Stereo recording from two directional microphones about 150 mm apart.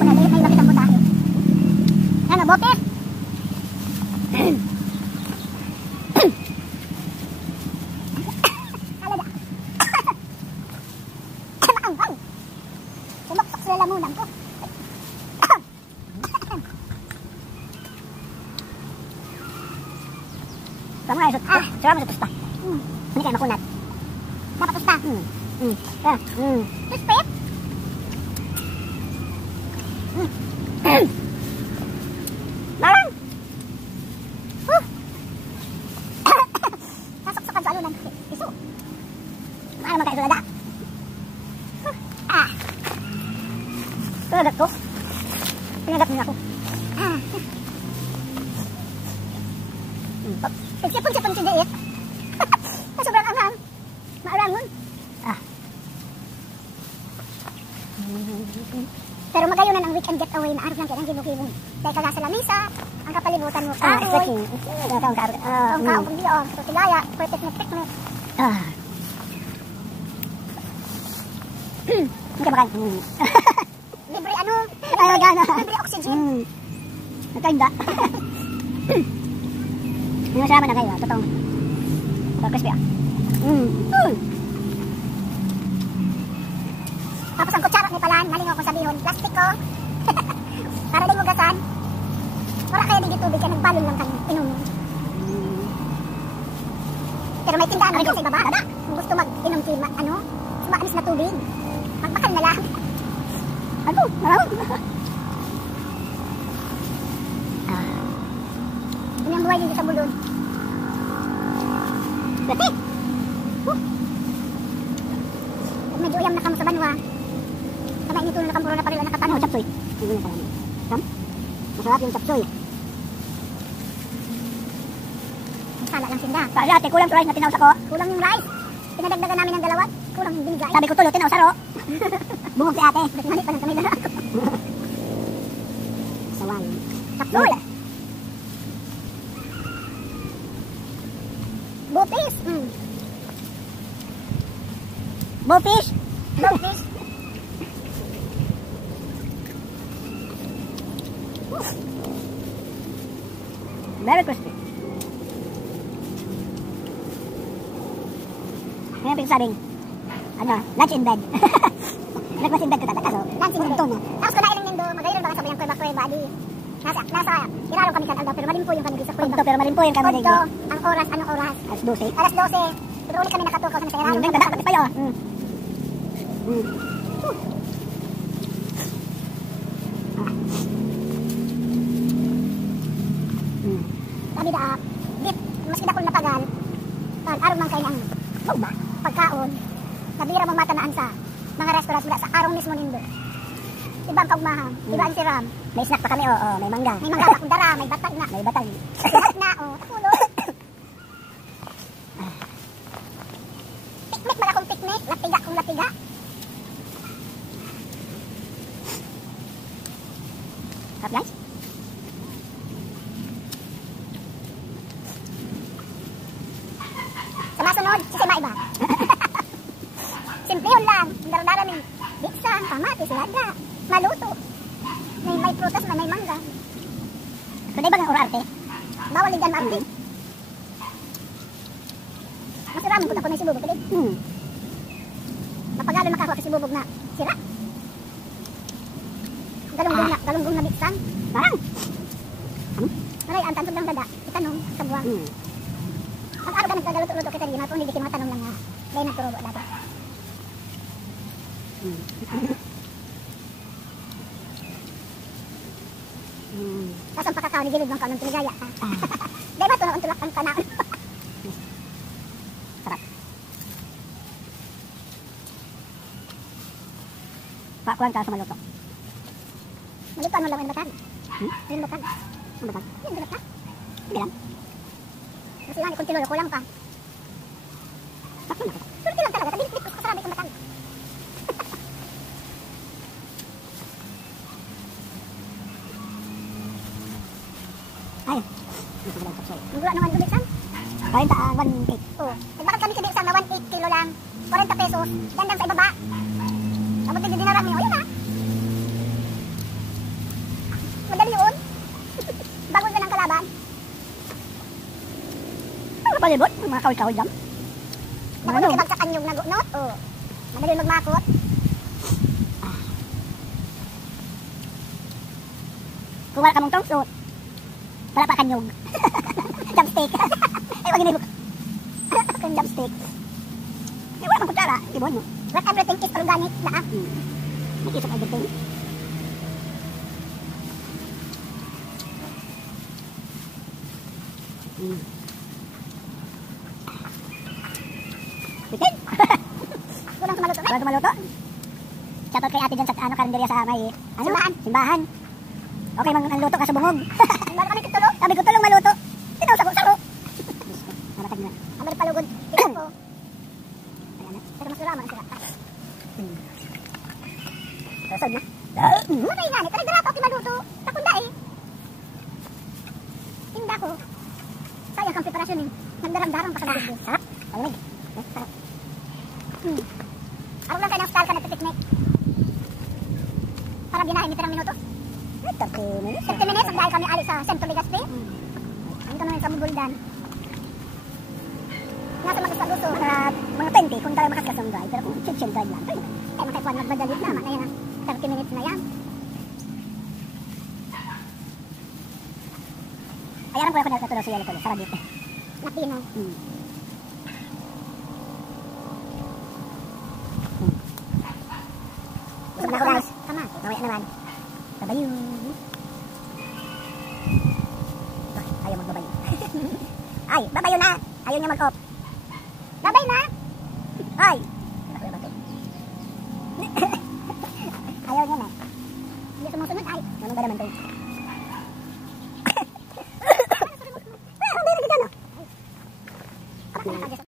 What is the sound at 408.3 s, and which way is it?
Boat, 15° left (ahead or behind).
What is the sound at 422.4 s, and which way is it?
Cough, 15° left (ahead or behind).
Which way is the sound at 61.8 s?
15° right (ahead or behind).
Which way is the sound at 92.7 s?
15° right (ahead or behind).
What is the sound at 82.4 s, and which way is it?
Speech, 5° left (ahead or behind).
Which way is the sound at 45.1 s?
10° right (ahead or behind).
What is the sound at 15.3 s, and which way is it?
Hiccup, 15° right (ahead or behind).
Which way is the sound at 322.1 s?
10° right (ahead or behind).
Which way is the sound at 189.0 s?
10° right (ahead or behind).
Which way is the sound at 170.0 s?
15° right (ahead or behind).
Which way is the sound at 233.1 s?
10° right (ahead or behind).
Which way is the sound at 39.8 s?
5° left (ahead or behind).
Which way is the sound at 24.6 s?
15° right (ahead or behind).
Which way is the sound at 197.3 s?
15° right (ahead or behind).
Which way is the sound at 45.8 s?
10° left (ahead or behind).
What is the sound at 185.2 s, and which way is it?
Vehicle, 15° right (ahead or behind).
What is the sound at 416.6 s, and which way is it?
Hiccup, 15° left (ahead or behind).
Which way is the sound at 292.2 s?
15° right (ahead or behind).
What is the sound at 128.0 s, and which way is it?
Speech, 10° right (ahead or behind).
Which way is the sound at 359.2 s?
10° right (ahead or behind).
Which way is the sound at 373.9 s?
10° right (ahead or behind).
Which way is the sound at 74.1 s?
15° right (ahead or behind).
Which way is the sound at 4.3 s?
15° right (ahead or behind).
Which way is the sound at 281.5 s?
10° right (ahead or behind).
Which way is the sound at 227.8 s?
10° left (ahead or behind).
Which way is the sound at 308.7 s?
15° right (ahead or behind).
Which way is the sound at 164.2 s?
10° right (ahead or behind).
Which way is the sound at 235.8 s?
10° right (ahead or behind).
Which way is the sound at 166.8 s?
15° right (ahead or behind).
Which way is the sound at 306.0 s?
10° left (ahead or behind).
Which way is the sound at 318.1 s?
5° left (ahead or behind).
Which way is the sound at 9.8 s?
15° right (ahead or behind).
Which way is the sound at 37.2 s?
15° right (ahead or behind).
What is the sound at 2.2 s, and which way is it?
Vehicle, 5° right (ahead or behind).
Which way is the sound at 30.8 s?
10° right (ahead or behind).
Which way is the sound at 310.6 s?
15° right (ahead or behind).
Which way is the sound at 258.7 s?
Centre (ahead or behind).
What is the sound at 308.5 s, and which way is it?
Quack, 15° right (ahead or behind).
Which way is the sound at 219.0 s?
10° right (ahead or behind).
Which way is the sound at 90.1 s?
15° right (ahead or behind).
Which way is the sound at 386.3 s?
15° right (ahead or behind).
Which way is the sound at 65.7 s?
10° right (ahead or behind).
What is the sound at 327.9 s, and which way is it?
Chicken, 5° left (ahead or behind).